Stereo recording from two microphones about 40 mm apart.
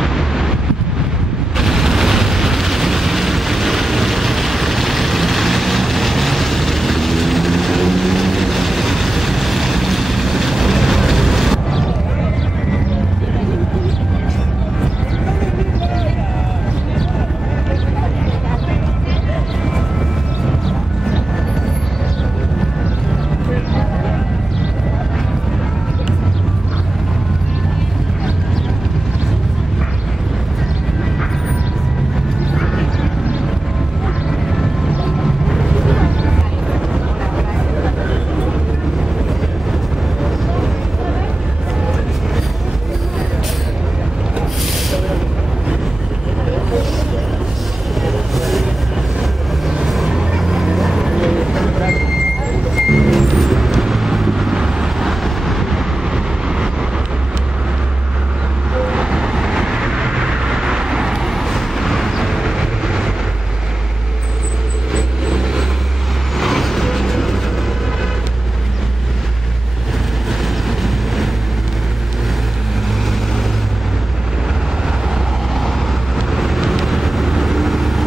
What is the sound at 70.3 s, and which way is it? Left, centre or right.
Train, centre.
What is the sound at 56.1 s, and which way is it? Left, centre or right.
Vehicle, centre.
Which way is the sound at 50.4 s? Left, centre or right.
Centre.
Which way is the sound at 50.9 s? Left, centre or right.
Centre.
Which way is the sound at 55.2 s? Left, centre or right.
Centre.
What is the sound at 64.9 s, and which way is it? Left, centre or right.
Vehicle, centre.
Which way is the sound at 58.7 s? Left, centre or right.
Right.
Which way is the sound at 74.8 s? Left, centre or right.
Centre.